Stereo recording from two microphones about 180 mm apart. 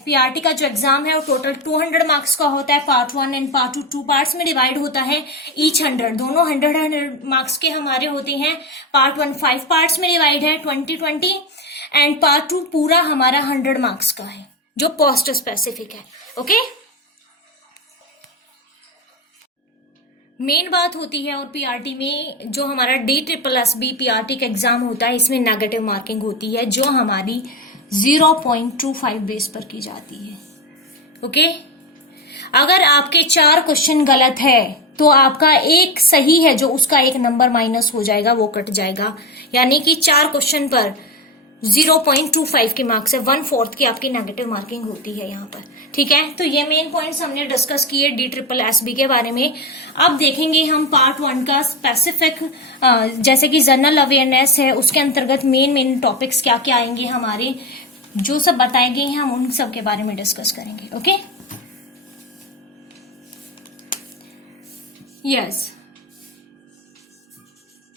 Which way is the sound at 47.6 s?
60° left (ahead or behind).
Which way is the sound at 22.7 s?
60° left (ahead or behind).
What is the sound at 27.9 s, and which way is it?
A woman's voice, 55° left (ahead or behind).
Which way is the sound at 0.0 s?
65° left (ahead or behind).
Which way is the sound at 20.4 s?
60° left (ahead or behind).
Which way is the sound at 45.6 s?
55° left (ahead or behind).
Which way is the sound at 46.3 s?
65° left (ahead or behind).